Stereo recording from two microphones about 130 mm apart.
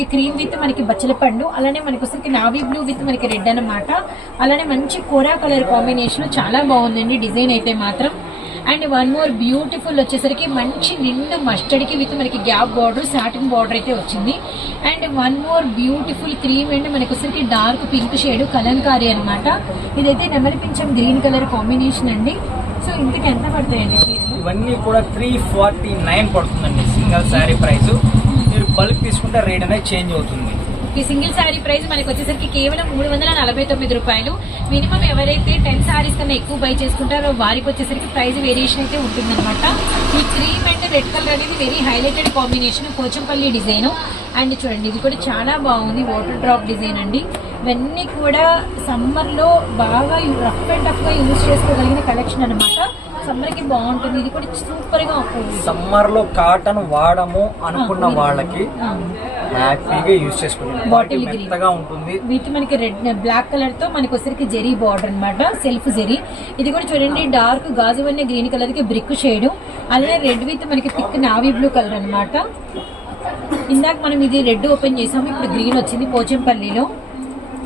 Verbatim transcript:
Cream with మనకి బచ్చల పండు, అలానే మనకి వస్తుంది నావీ బ్లూ విత్ మనకి రెడ్ అన్నమాట. అలానే మంచి కోరా కలర్ కాంబినేషన్ చాలా బాగుందండి డిజైన్ అయితే మాత్రం. అండ్ వన్ మోర్ బ్యూటిఫుల్ వచ్చేసరికి మంచి నిండు మస్టర్డ్ కి విత్ మనకి గ్యాప్ బార్డర్ సాటిన్ బార్డర్ అయితే వచ్చింది. And one more beautiful cream and మనకి వచ్చేసరికి డార్క్ పింక్ షేడ్ కలంకారీ అనమాట. ఇదైతే నెమలి పింఛం గ్రీన్ కలర్ కాంబినేషన్ అండి. సో ఇంతకి ఎంత పడతాయండి చీరలు? ఇవన్నీ కూడా త్రీ ఫార్టీ నైన్ పడుతుందండి సింగిల్ శారీ ప్రైస్. మీరు బల్క్ తీసుకుంటే రేట్ అనేది చేంజ్ అవుతుంది. ఈ సింగిల్ శారీ ప్రైస్ మనకి వచ్చేసరికి కేవలం మూడు వందల నలభై తొమ్మిది రూపాయలు. మినిమం ఎవరైతే టెన్ శారీస్ కన్నా ఎక్కువ బై చేసుకుంటారో వారికి వచ్చేసరికి ప్రైస్ వేరియేషన్ అయితే ఉంటుంది అనమాట. ఈ క్రీమ్ అండ్ రెడ్ కలర్ అనేది very highlighted combination, Pochampally design. And చూడండి ఇది కూడా చాలా బాగుంది, వాటర్ డ్రాప్ డిజైన్ అండి. ఇవన్నీ కూడా సమ్మర్ లో బాగా రఫ్ అండ్ టఫ్ గా యూజ్ చేసుకోగలిగిన కలెక్షన్ అనమాట. సమ్మర్ కి బాగుంటుంది, ఇది కూడా సూపర్ గా ఉంటుంది. సమ్మర్ లో కాటన్ వాడము అనుకున్న వాళ్ళకి హ్యాపీగా యూజ్ చేసుకుంటాం. బాటిల్ మెత్తగా ఉంటుంది. వీటి మనకి రెడ్ బ్లాక్ కలర్ తో మనకి వచ్చరికి జెరీ బార్డర్ అనమాట, సెల్ఫ్ జెరీ. ఇది కూడా చూడండి డార్క్ గాజువన్నీ గ్రీన్ కలర్ కి బ్రిక్ షేడ్, అలానే రెడ్ విత్ మనకి థిక్ నావీ బ్లూ కలర్ అనమాట. ఇందాక మనం ఇది రెడ్ ఓపెన్ చేసాము, ఇప్పుడు గ్రీన్ వచ్చింది పోచంపల్లిలో.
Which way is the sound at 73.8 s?
40° left (ahead or behind).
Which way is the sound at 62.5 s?
40° left (ahead or behind).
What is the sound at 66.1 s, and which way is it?
A woman's voice, 35° left (ahead or behind).